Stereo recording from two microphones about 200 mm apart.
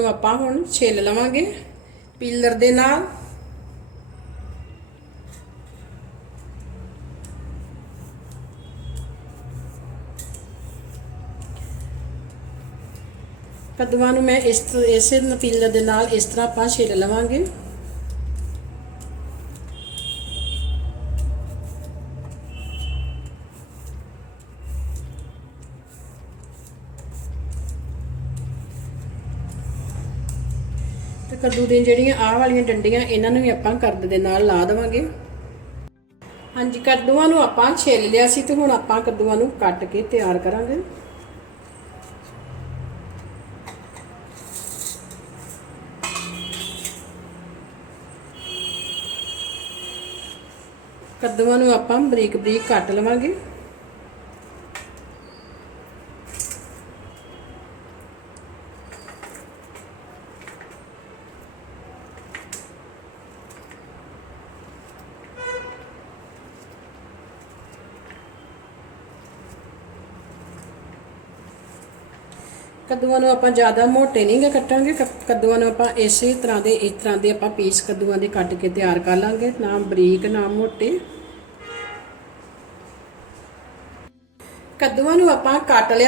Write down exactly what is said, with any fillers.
ਆਪਾਂ ਹੁਣ ਛਿੱਲ ਲਵਾਂਗੇ ਪੀਲਰ ਦੇ ਨਾਲ। ਕੱਦੂਆਂ ਨੂੰ ਮੈਂ ਇਸ ਇਸੇ ਪੀਲਰ ਦੇ ਨਾਲ ਇਸ ਤਰ੍ਹਾਂ ਆਪਾਂ ਛਿੱਲ ਲਵਾਂਗੇ। ਤੇ ਕੱਦੂ ਦੀਆਂ ਜਿਹੜੀਆਂ ਆਹ ਵਾਲੀਆਂ ਡੰਡੀਆਂ ਇਹਨਾਂ ਨੂੰ ਵੀ ਆਪਾਂ ਕਰਦ ਦੇ ਨਾਲ ਲਾ ਦੇਵਾਂਗੇ। ਹਾਂਜੀ, ਕੱਦੂਆਂ ਨੂੰ ਆਪਾਂ ਛਿੱਲ ਲਿਆ ਸੀ ਤੇ ਹੁਣ ਆਪਾਂ ਕੱਦੂਆਂ ਨੂੰ ਕੱਟ ਕੇ ਤਿਆਰ ਕਰਾਂਗੇ। ਕੱਦੂਆਂ ਨੂੰ ਆਪਾਂ ਬਰੀਕ ਬਰੀਕ ਕੱਟ ਲਵਾਂਗੇ। ਕੱਦੂਆਂ ਨੂੰ ਆਪਾਂ ਜ਼ਿਆਦਾ ਮੋਟੇ ਨਹੀਂ ਗੇ ਕੱਟਾਂਗੇ। ਕੱਦੂਆਂ ਨੂੰ ਆਪਾਂ ਇਸੇ ਤਰ੍ਹਾਂ ਦੇ ਇਸ ਤਰ੍ਹਾਂ ਦੇ ਆਪਾਂ ਪੀਸ ਕੱਦੂਆਂ ਦੇ ਕੱਟ ਕੇ ਤਿਆਰ ਕਰ ਲਾਂਗੇ, ਨਾ ਬਰੀਕ ਨਾ ਮੋਟੇ। ਕੱਦੂਆਂ ਨੂੰ ਆਪਾਂ ਕੱਟ ਲਿਆ।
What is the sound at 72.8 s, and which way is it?
Speech, 55° right (ahead or behind).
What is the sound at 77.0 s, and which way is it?
Speech, 65° right (ahead or behind).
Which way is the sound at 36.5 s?
55° right (ahead or behind).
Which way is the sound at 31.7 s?
55° right (ahead or behind).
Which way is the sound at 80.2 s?
65° right (ahead or behind).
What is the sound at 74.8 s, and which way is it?
A woman's voice, 60° right (ahead or behind).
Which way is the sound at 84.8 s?
60° right (ahead or behind).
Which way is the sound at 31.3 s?
55° right (ahead or behind).